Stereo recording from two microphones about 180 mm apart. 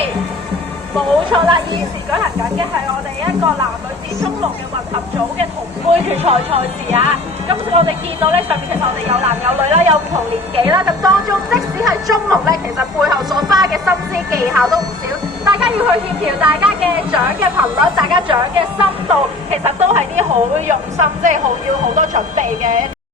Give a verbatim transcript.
冇錯啦，現時舉行緊嘅係我哋一個男女子中龍嘅混合組嘅銅杯決賽賽事啊！咁我哋見到咧，上面其實我哋有男有女啦，有唔同年紀啦。咁當中即使係中龍咧，其實背後所花嘅心思技巧都唔少。大家要去協調大家嘅掌嘅頻率，大家掌嘅深度，其實都係啲好用心，即係好要好多準備嘅。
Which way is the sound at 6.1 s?
35° right (ahead or behind).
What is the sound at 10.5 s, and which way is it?
Speech, 25° right (ahead or behind).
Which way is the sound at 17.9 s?
25° right (ahead or behind).